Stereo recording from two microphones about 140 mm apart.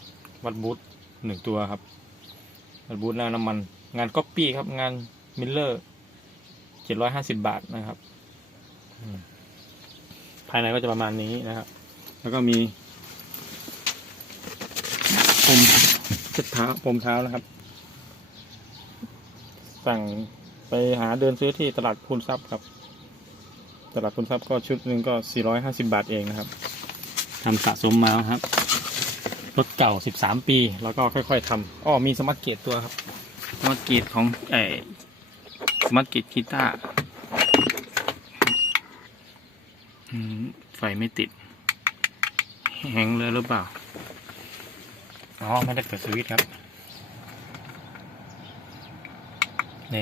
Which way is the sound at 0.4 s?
10° right (ahead or behind).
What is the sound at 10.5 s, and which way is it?
Speech, 10° right (ahead or behind).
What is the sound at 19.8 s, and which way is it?
Speech, 35° right (ahead or behind).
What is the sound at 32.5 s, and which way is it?
Speech, 40° right (ahead or behind).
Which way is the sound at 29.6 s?
50° right (ahead or behind).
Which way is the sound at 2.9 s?
10° right (ahead or behind).